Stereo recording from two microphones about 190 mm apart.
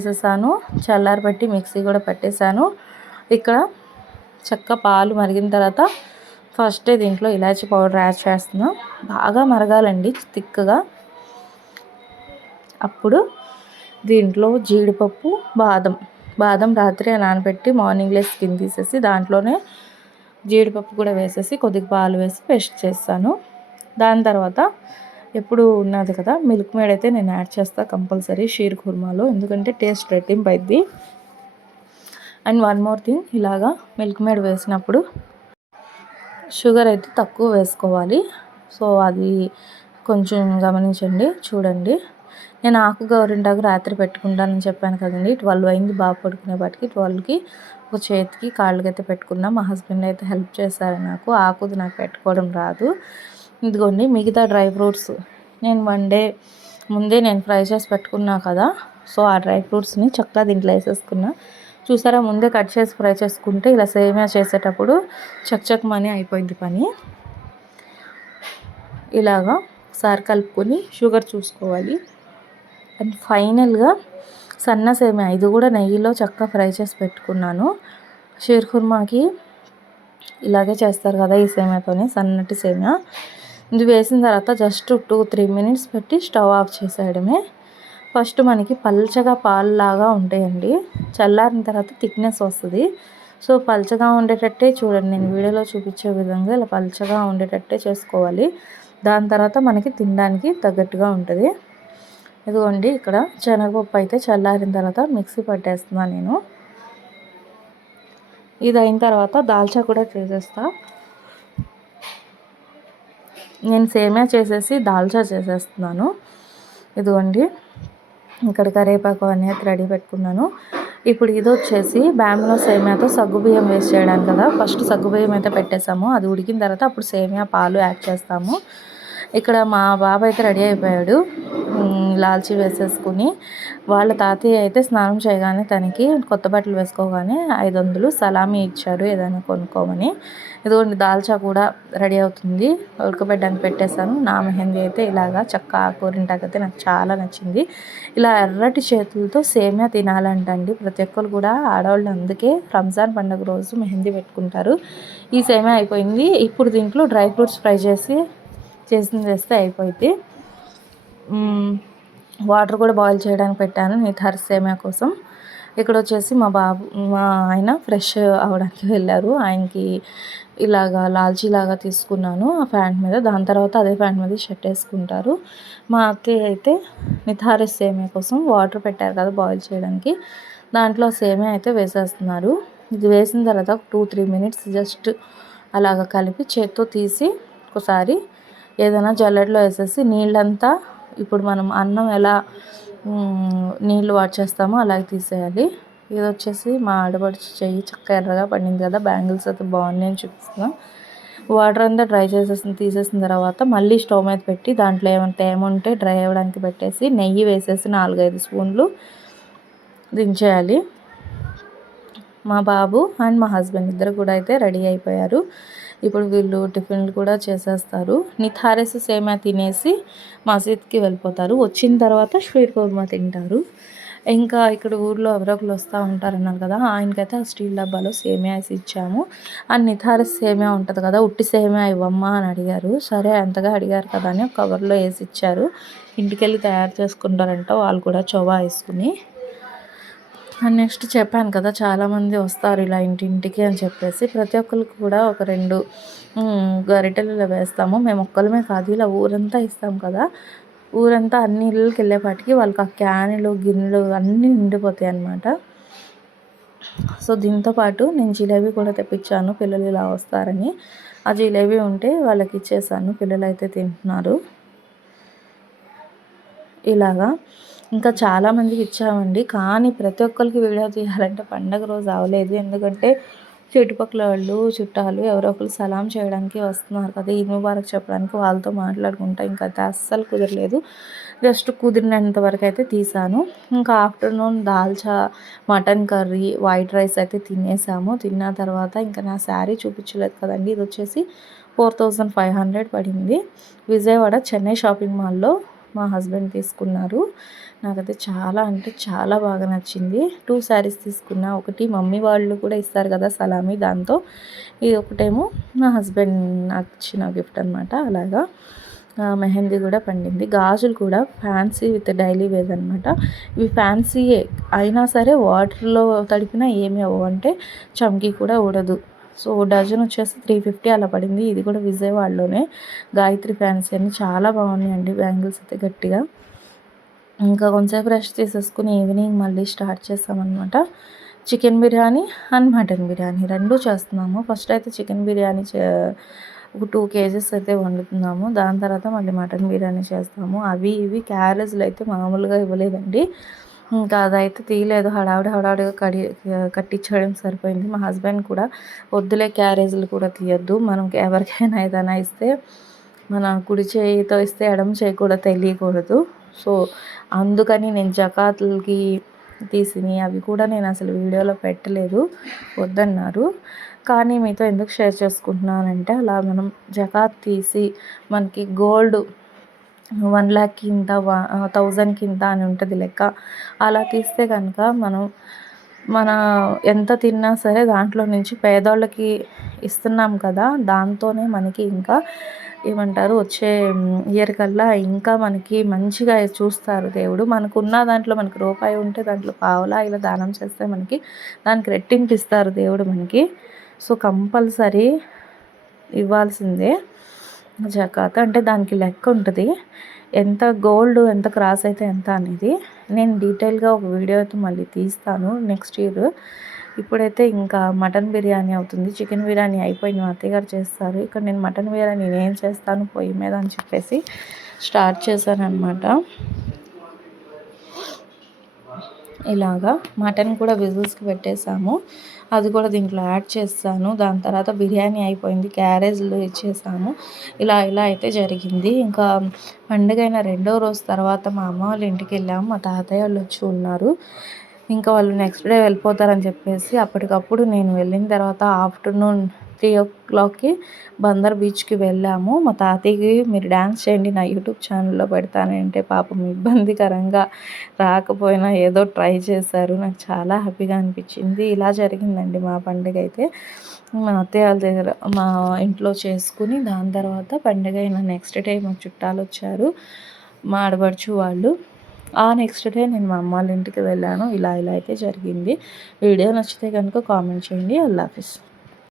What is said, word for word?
వేసేసాను, చల్లారి పట్టి మిక్సీ కూడా పట్టేశాను. ఇక్కడ చక్క పాలు మరిగిన తర్వాత ఫస్ట్ దీంట్లో ఇలాచీ పౌడర్ యాడ్ చేస్తున్నాం. బాగా మరగాలండి థిక్గా. అప్పుడు దీంట్లో జీడిపప్పు, బాదం బాదం రాత్రి నానబెట్టి మార్నింగ్ లే స్కిన్ తీసేసి దాంట్లోనే జీడిపప్పు కూడా వేసేసి కొద్దిగా పాలు వేసి పేస్ట్ చేస్తాను. దాని తర్వాత ఎప్పుడు ఉన్నది కదా మిల్క్ మేడ్ అయితే నేను యాడ్ చేస్తాను కంపల్సరీ షీర్ కుర్మాలో, ఎందుకంటే టేస్ట్ రెట్టింపు అయింది. అండ్ వన్ మోర్ థింగ్, ఇలాగా మిల్క్ మేడ్ వేసినప్పుడు షుగర్ అయితే తక్కువ వేసుకోవాలి. సో అది కొంచెం గమనించండి. చూడండి, నేను ఆకు గోరింటాకు రాత్రి పెట్టుకుంటానని చెప్పాను కదండి. ట్వెల్వ్ అయింది బాగా పడుకునేపాటికి. ట్వెల్వ్కి ఒక చేతికి కాళ్ళకి అయితే పెట్టుకున్నా. మా హస్బెండ్ అయితే హెల్ప్ చేశారు నాకు. ఆకుది నాకు పెట్టుకోవడం రాదు. ఇదిగోండి మిగతా డ్రై ఫ్రూట్స్ నేను వన్ డే ముందే నేను ఫ్రై చేసి పెట్టుకున్నా కదా. సో ఆ డ్రై ఫ్రూట్స్ని చక్కగా దీంట్లో వేసేసుకున్నా. చూసారా, ముందే కట్ చేసి ఫ్రై చేసుకుంటే ఇలా సేమియా చేసేటప్పుడు చక్ చక్ మనీ అయిపోయింది పని. ఇలాగా ఒకసారి కలుపుకొని షుగర్ చూసుకోవాలి. అండ్ ఫైనల్గా సన్న సేమియా, ఇది కూడా నెయ్యిలో చక్కగా ఫ్రై చేసి పెట్టుకున్నాను. షీర్ కుర్మాకి ఇలాగే చేస్తారు కదా ఈ సేమియాతోనే, సన్నటి సేమియా. ఇది వేసిన తర్వాత జస్ట్ టూ త్రీ మినిట్స్ పెట్టి స్టవ్ ఆఫ్ చేసేయడమే. ఫస్ట్ మనకి పల్చగా పాలులాగా ఉంటాయండి, చల్లారిన తర్వాత థిక్నెస్ వస్తుంది. సో పల్చగా ఉండేటట్టే చూడండి, నేను వీడియోలో చూపించే విధంగా ఇలా పల్చగా ఉండేటట్టే చేసుకోవాలి. దాని తర్వాత మనకి తినడానికి తగ్గట్టుగా ఉంటుంది. ఇదిగోండి ఇక్కడ శనగపప్పు అయితే చల్లారిన తర్వాత మిక్సీ పట్టేస్తున్నాను నేను. ఇది అయిన తర్వాత దాల్చా కూడా చేసేస్తా. నేను సేమియా చేసేసి దాల్చా చేసేస్తున్నాను. ఇదిగోండి ఇక్కడ కరివేపాకు అనేది రెడీ పెట్టుకున్నాను. ఇప్పుడు ఇది వచ్చేసి బ్యాంబులో సేమియాతో సగ్గుబియ్యం వేస్ట్ చేయడానికి కదా. ఫస్ట్ సగ్గుబియ్యం అయితే పెట్టేసాము, అది ఉడికిన తర్వాత అప్పుడు సేమియా పాలు యాడ్ చేస్తాము. ఇక్కడ మా బాబు అయితే రెడీ అయిపోయాడు, లాల్చీ వేసేసుకుని. వాళ్ళ తాతయ్య అయితే స్నానం చేయగానే తనకి కొత్త బట్టలు వేసుకోగానే ఐదు వందలు సలామీ ఇచ్చాడు ఏదైనా కొనుక్కోమని. ఇదిగోండి దాల్చా కూడా రెడీ అవుతుంది, ఉడకబెట్టడానికి పెట్టేశాను. నా మెహందీ అయితే ఇలాగా చక్క ఆకూరింటాకు అయితే నాకు చాలా నచ్చింది. ఇలా ఎర్రటి చేతులతో సేమియా తినాలంటండి ప్రతి ఒక్కరు కూడా. ఆడవాళ్ళు అందుకే రంజాన్ పండుగ రోజు మెహందీ పెట్టుకుంటారు. ఈ సేమియా అయిపోయింది. ఇప్పుడు దీంట్లో డ్రై ఫ్రూట్స్ ఫ్రై చేసి చేసింది వేస్తే అయిపోయింది. వాటర్ కూడా బాయిల్ చేయడానికి పెట్టాను నిథార్ సేమియా కోసం. ఇక్కడ వచ్చేసి మా బాబు మా ఆయన ఫ్రెష్ అవ్వడానికి వెళ్ళారు. ఆయనకి ఇలాగా లాల్చీ లాగా తీసుకున్నాను ఆ ప్యాంట్ మీద. దాని తర్వాత అదే ప్యాంట్ మీద షర్ట్ వేసుకుంటారు. మా అక్కయ్య అయితే నిథార్ సేమియా కోసం వాటర్ పెట్టారు కదా బాయిల్ చేయడానికి, దాంట్లో సేమియా అయితే వేసేస్తున్నారు. ఇది వేసిన తర్వాత టూ త్రీ మినిట్స్ జస్ట్ అలాగ కలిపి చేత్తో తీసి ఒకసారి ఏదైనా జల్లెడలో వేసేసి నీళ్ళంతా ఇప్పుడు మనం అన్నం ఎలా నీళ్ళు వాట్ చేస్తామో అలాగే తీసేయాలి. ఇది వచ్చేసి మా ఆడపడుచు చెయ్యి చక్క ఎర్రగా పడింది కదా, బ్యాంగిల్స్ అయితే బాగున్నాయి అని చూపిస్తున్నాం. వాటర్ అంతా డ్రై చేసేసి తీసేసిన తర్వాత మళ్ళీ స్టవ్ మీద పెట్టి దాంట్లో ఏమంటే ఏముంటే డ్రై అవ్వడానికి పెట్టేసి నెయ్యి వేసేసి నాలుగైదు స్పూన్లు దించేయాలి. మా బాబు అండ్ మా హస్బెండ్ ఇద్దరు కూడా అయితే రెడీ అయిపోయారు. ఇప్పుడు వీళ్ళు టిఫిన్లు కూడా చేసేస్తారు. నిథారెస్ సేమియా తినేసి మసీద్కి వెళ్ళిపోతారు. వచ్చిన తర్వాత షీర్ కుర్మా తింటారు. ఇంకా ఇక్కడ ఊర్లో ఎవరొకరు వస్తూ ఉంటారన్నారు కదా, ఆయనకైతే ఆ స్టీల్ డబ్బాలో సేమియా వేసి ఇచ్చాము. ఆ నిథారెస్ సేమియా ఉంటుంది కదా, ఉట్టి సేమియా ఇవ్వమ్మా అని అడిగారు. సరే అంతగా అడిగారు కదా అని ఒక కవర్లో వేసి ఇచ్చారు. ఇంటికి వెళ్ళి తయారు చేసుకుంటారంట వాళ్ళు కూడా చొవా వేసుకుని. అండ్ నెక్స్ట్ చెప్పాను కదా చాలామంది వస్తారు ఇలా ఇంటింటికి అని చెప్పేసి, ప్రతి ఒక్కరికి కూడా ఒక రెండు గరిటెలు ఇలా వేస్తాము. మేము ఒక్కలమే కాదు, ఇలా ఊరంతా ఇస్తాం కదా, ఊరంతా అన్ని ఇళ్ళకి వెళ్ళేపాటికి వాళ్ళకి ఆ క్యాన్లు గిన్నెలు అన్నీ నిండిపోతాయి అన్నమాట. సో దీంతో పాటు నేను జిలేబీ కూడా తెప్పించాను, పిల్లలు ఇలా వస్తారని. ఆ జిలేబీ ఉంటే వాళ్ళకి ఇచ్చేసాను, పిల్లలు అయితే తింటున్నారు ఇలాగా. ఇంకా చాలామందికి ఇచ్చామండి, కానీ ప్రతి ఒక్కరికి వీడియో తీయాలంటే పండగ రోజు అవ్వలేదు. ఎందుకంటే చుట్టుపక్కల వాళ్ళు చుట్టాలు ఎవరో ఒకరు సలాం చేయడానికి వస్తున్నారు కదా, ఈద్ ముబారక్ చెప్పడానికి, వాళ్ళతో మాట్లాడుకుంటా ఇంకా అయితే అస్సలు కుదరలేదు. జస్ట్ కుదిరినంత వరకు అయితే తీసాను. ఇంకా afternoon dalcha mutton curry white rice అయితే తినేసాము. తిన్న తర్వాత ఇంకా నా శారీ చూపించలేదు కదండి, ఇది వచ్చేసి ఫోర్ థౌజండ్ ఫైవ్ హండ్రెడ్ పడింది. విజయవాడ చెన్నై షాపింగ్ మాల్లో మా హస్బెండ్ తీసుకున్నారు. నాకైతే చాలా అంటే చాలా బాగా నచ్చింది. టూ శారీస్ తీసుకున్నా, ఒకటి మమ్మీ వాళ్ళు కూడా ఇస్తారు కదా సలామీ, దాంతో ఇది ఒకటేమో మా హస్బెండ్ నాకు ఇచ్చిన గిఫ్ట్ అనమాట. అలాగా మెహందీ కూడా పండింది. గాజులు కూడా ఫ్యాన్సీ విత్ డైలీ వేర్ అనమాట. ఇవి ఫ్యాన్సీయే అయినా సరే వాటర్లో తడిపినా ఏమి అవ్వవు, అంటే చమ్కీ కూడా ఊడదు. సో డజన్ వచ్చేసి త్రీ ఫిఫ్టీ అలా పడింది. ఇది కూడా విజయవాడలోనే గాయత్రి ఫ్యాన్సీ అని, చాలా బాగున్నాయండి బ్యాంగిల్స్ అయితే గట్టిగా. ఇంకా కొంచెంసేపు రెస్ట్ తీసేసుకుని ఈవినింగ్ మళ్ళీ స్టార్ట్ చేస్తామన్నమాట. Chicken biryani and mutton biryani రెండు చేస్తున్నాము. ఫస్ట్ అయితే చికెన్ బిర్యానీ చే ఒక టూ కేజెస్ అయితే వండుతున్నాము. దాని తర్వాత మళ్ళీ మటన్ బిర్యానీ చేస్తాము. అవి ఇవి క్యారేజ్లు అయితే మామూలుగా ఇవ్వలేదండి. ఇంకా అదైతే తీయలేదు, హడావిడి హడావిడిగా కడి కట్టించడం సరిపోయింది. మా హస్బెండ్ కూడా వద్దులే క్యారేజీలు కూడా తీయొద్దు, మనం ఎవరికైనా ఏదైనా ఇస్తే మన కుడి చేయితో ఇస్తే ఎడమ చేయి కూడా తెలియకూడదు. సో అందుకని నేను జకాతులకి తీసిని అవి కూడా నేను అసలు వీడియోలో పెట్టలేదు, వద్దన్నారు. కానీ మీతో ఎందుకు షేర్ చేసుకుంటున్నానంటే, అలా మనం జకాత్ తీసి మనకి గోల్డ్ వన్ ల్యాక్కి ఇంత థౌజండ్కి ఇంత అని ఉంటుంది లెక్క. అలా తీస్తే కనుక మనం మన ఎంత తిన్నా సరే దాంట్లో నుంచి పేదోళ్ళకి ఇస్తున్నాం కదా, దాంతోనే మనకి ఇంకా ఏమంటారు వచ్చే ఇయర్ కల్లా ఇంకా మనకి మంచిగా చూస్తారు దేవుడు. మనకున్న దాంట్లో మనకి రూపాయి ఉంటే దాంట్లో పావలా ఇలా దానం చేస్తే మనకి దానికి రెట్టింపు ఇస్తారు దేవుడు మనకి. సో కంపల్సరీ ఇవ్వాల్సిందే జకాత్. అంటే దానికి లెక్క ఉంటుంది, ఎంత గోల్డ్ ఎంత క్రాస్ అయితే ఎంత అనేది. నేను డీటెయిల్గా ఒక వీడియో అయితే మళ్ళీ తీస్తాను నెక్స్ట్ ఇయర్. ఇప్పుడైతే ఇంకా మటన్ బిర్యానీ అవుతుంది. చికెన్ బిర్యానీ అయిపోయింది, మా అత్తయ్య గారు చేస్తారు. ఇక్కడ నేను మటన్ బిర్యానీ నేను చేస్తాను పొయ్యి మీద అని చెప్పేసి స్టార్ట్ చేశాను అనమాట. ఇలాగా మటన్ కూడా విజిల్స్కి పెట్టేసాము, అది కూడా దీంట్లో యాడ్ చేస్తాను. దాని తర్వాత బిర్యానీ అయిపోయింది, క్యారేజ్లో ఇచ్చేసాము. ఇలా ఇలా అయితే జరిగింది. ఇంకా పండుగ అయిన రెండో రోజు తర్వాత మా అమ్మ వాళ్ళ ఇంటికి వెళ్ళాము. మా తాతయ్య వాళ్ళు వచ్చి ఉన్నారు. ఇంకా వాళ్ళు నెక్స్ట్ డే వెళ్ళిపోతారని చెప్పేసి అప్పటికప్పుడు నేను వెళ్ళిన తర్వాత ఆఫ్టర్నూన్ త్రీ ఓ క్లాక్కి బందర్ బీచ్కి వెళ్ళాము. మా తాతయ్యకి మీరు డ్యాన్స్ చేయండి నా యూట్యూబ్ ఛానల్లో పెడతానంటే పాపం ఇబ్బందికరంగా రాకపోయినా ఏదో ట్రై చేశారు. నాకు చాలా హ్యాపీగా అనిపించింది. ఇలా జరిగిందండి మా పండుగ అయితే. మా అత్తయ్య వాళ్ళ దగ్గర మా ఇంట్లో చేసుకుని దాని తర్వాత పండుగ అయిన నెక్స్ట్ డే మా చుట్టాలు వచ్చారు, మా ఆడపడుచు వాళ్ళు. ఆ నెక్స్ట్ డే నేను మా అమ్మ వాళ్ళ ఇంటికి వెళ్ళాను. ఇలా ఇలా అయితే జరిగింది. వీడియో నచ్చితే కనుక కామెంట్ చేయండి. అల్లా హాఫిజ్.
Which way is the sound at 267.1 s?
10° right (ahead or behind).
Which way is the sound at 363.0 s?
5° left (ahead or behind).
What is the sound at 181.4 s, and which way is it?
A woman's voice, 20° left (ahead or behind).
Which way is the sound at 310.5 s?
Centre (ahead or behind).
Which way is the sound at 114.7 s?
10° left (ahead or behind).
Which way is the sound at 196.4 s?
Centre (ahead or behind).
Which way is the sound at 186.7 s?
Centre (ahead or behind).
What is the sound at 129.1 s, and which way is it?
A woman's voice, 15° left (ahead or behind).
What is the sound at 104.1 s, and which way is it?
A woman's voice, 5° right (ahead or behind).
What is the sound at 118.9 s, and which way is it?
A woman's voice, 10° left (ahead or behind).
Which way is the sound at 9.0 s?
10° right (ahead or behind).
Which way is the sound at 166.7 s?
5° right (ahead or behind).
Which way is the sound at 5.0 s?
20° left (ahead or behind).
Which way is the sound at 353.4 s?
20° left (ahead or behind).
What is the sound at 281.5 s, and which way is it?
A woman's voice, 10° right (ahead or behind).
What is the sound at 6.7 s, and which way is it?
Speech, 5° right (ahead or behind).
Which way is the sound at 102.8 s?
15° left (ahead or behind).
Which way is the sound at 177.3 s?
5° right (ahead or behind).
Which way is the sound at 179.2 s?
Centre (ahead or behind).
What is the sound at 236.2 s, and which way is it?
Speech, 10° right (ahead or behind).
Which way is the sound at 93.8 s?
5° right (ahead or behind).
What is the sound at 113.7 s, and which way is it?
Speech, 15° left (ahead or behind).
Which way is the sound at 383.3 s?
5° right (ahead or behind).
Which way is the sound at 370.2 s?
10° left (ahead or behind).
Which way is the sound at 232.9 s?
Centre (ahead or behind).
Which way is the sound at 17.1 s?
15° left (ahead or behind).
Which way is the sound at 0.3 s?
5° right (ahead or behind).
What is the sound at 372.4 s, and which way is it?
Speech, 20° left (ahead or behind).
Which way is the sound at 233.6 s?
20° left (ahead or behind).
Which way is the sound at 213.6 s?
5° right (ahead or behind).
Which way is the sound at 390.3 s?
5° left (ahead or behind).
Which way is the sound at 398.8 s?
Centre (ahead or behind).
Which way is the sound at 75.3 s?
5° right (ahead or behind).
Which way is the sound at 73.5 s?
20° left (ahead or behind).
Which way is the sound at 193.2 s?
Centre (ahead or behind).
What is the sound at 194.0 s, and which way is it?
A woman's voice, 25° left (ahead or behind).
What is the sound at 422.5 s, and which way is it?
A woman's voice, centre (ahead or behind).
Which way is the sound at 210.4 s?
20° left (ahead or behind).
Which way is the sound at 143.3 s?
20° left (ahead or behind).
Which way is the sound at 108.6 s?
20° right (ahead or behind).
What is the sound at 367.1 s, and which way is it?
Speech, 20° left (ahead or behind).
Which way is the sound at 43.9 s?
15° left (ahead or behind).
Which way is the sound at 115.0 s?
5° right (ahead or behind).